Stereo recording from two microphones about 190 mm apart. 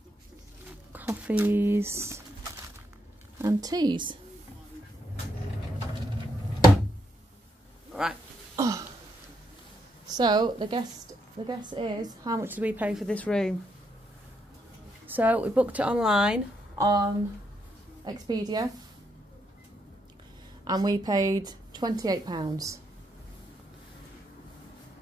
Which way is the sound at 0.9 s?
10° right (ahead or behind).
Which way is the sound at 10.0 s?
20° right (ahead or behind).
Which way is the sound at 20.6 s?
20° right (ahead or behind).